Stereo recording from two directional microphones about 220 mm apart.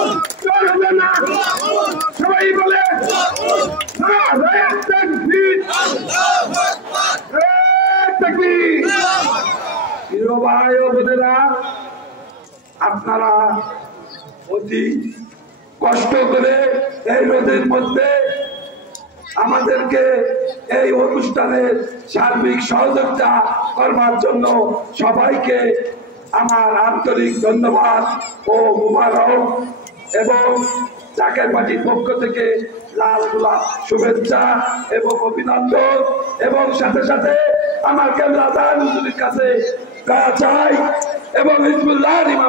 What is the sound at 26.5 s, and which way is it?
A man's voice, 50° right (ahead or behind).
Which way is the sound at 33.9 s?
50° right (ahead or behind).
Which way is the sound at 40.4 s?
45° right (ahead or behind).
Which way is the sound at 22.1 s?
50° right (ahead or behind).